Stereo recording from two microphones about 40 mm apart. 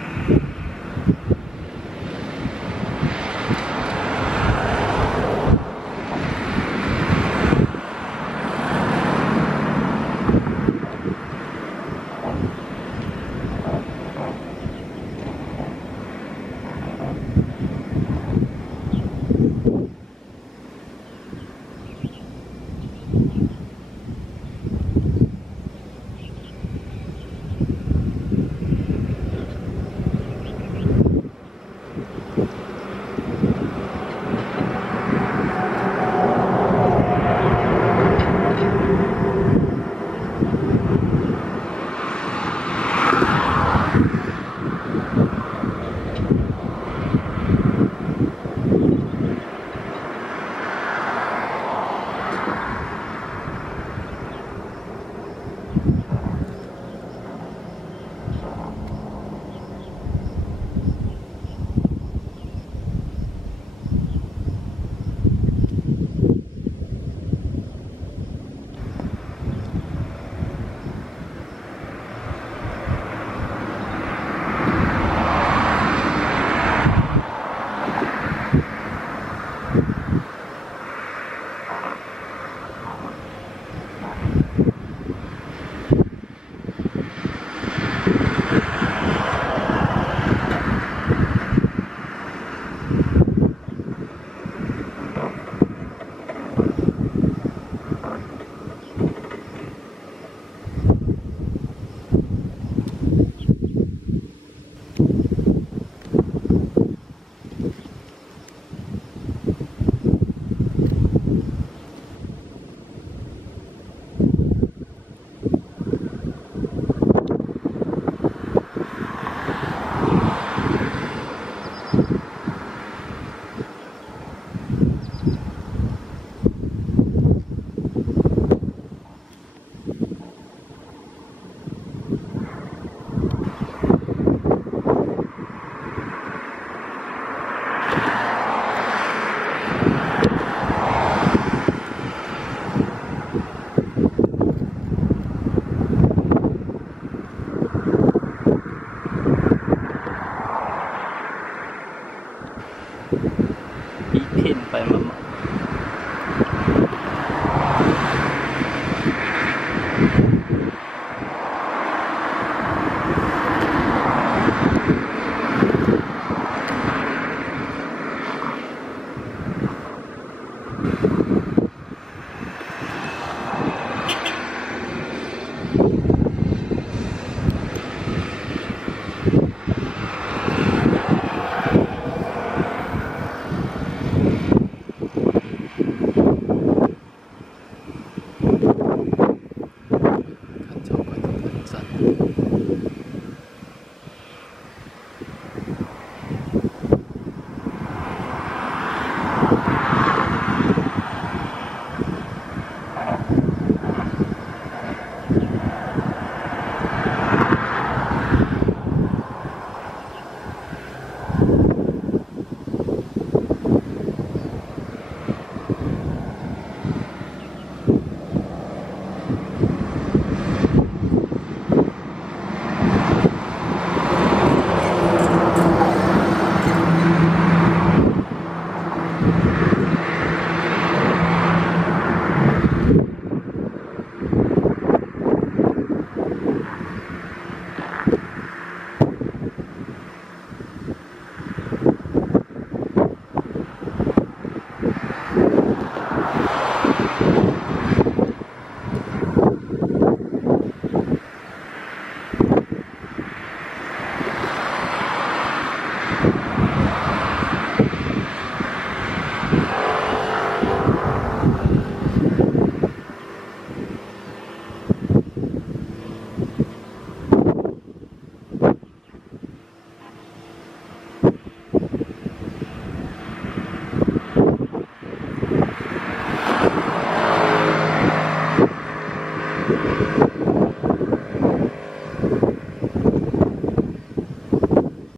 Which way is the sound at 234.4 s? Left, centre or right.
Centre.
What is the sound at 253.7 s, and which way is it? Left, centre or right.
Vehicle, centre.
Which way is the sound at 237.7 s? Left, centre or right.
Centre.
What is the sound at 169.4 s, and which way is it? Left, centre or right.
Vehicle, centre.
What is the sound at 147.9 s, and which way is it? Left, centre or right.
Wind, left.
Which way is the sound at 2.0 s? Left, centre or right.
Centre.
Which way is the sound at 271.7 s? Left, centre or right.
Centre.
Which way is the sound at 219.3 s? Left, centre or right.
Centre.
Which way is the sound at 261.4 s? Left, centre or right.
Centre.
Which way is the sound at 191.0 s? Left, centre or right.
Centre.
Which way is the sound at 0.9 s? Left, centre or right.
Centre.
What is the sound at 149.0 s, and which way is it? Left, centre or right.
Vehicle, centre.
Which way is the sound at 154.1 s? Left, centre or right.
Centre.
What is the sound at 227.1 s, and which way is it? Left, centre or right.
Vehicle, centre.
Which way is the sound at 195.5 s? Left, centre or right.
Centre.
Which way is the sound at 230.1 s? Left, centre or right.
Centre.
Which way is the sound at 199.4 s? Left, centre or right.
Centre.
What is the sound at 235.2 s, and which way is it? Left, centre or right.
Wind, centre.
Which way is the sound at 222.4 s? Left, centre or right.
Right.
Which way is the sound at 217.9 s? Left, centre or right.
Right.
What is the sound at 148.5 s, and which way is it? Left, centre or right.
Vehicle, left.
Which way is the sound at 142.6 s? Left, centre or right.
Centre.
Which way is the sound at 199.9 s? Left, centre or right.
Left.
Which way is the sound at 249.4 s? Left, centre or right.
Right.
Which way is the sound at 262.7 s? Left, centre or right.
Centre.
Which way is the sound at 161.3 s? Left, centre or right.
Centre.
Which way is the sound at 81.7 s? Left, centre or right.
Centre.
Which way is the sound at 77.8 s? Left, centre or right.
Centre.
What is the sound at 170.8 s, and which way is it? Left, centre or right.
Vehicle, centre.